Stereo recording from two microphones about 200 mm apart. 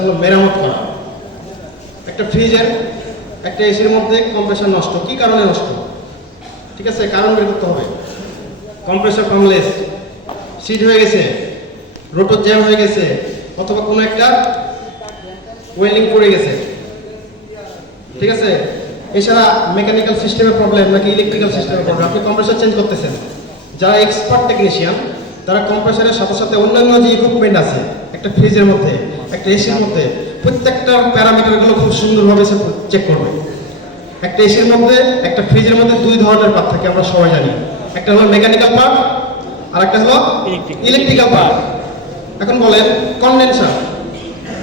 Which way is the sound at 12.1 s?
60° left (ahead or behind).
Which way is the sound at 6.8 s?
60° left (ahead or behind).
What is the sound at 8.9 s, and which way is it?
A man's voice, 60° left (ahead or behind).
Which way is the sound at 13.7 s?
60° left (ahead or behind).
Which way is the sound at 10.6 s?
60° left (ahead or behind).